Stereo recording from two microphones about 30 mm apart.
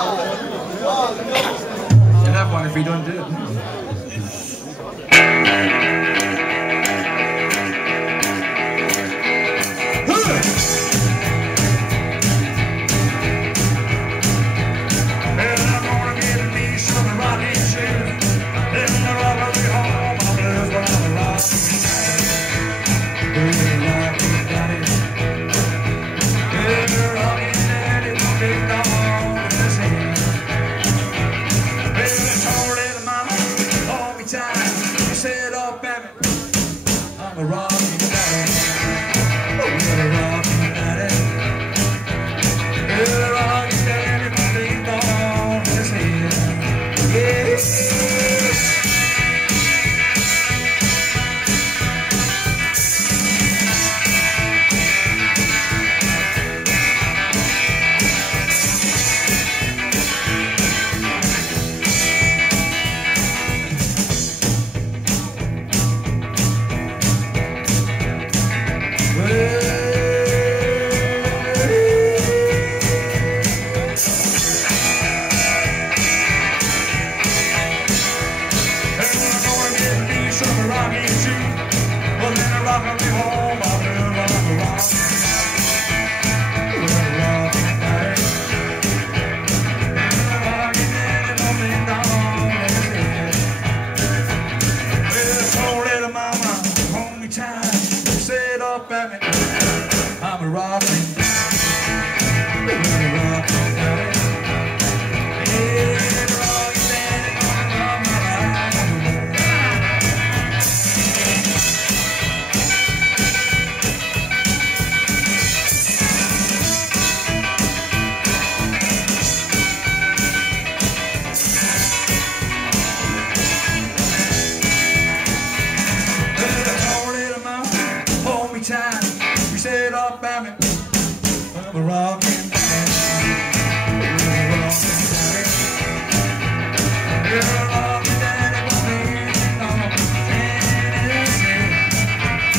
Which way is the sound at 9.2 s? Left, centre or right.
Centre.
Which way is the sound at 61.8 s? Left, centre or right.
Centre.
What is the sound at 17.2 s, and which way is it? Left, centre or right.
Music, centre.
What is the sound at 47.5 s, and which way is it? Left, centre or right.
Music, centre.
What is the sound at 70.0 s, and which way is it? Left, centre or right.
Music, right.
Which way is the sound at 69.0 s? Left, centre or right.
Centre.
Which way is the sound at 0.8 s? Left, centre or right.
Left.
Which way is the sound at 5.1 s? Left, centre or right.
Centre.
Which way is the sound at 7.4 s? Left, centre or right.
Centre.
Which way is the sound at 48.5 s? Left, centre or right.
Centre.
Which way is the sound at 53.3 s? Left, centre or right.
Centre.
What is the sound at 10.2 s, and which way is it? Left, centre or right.
Music, centre.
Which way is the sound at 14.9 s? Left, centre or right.
Centre.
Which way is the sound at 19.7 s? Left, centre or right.
Right.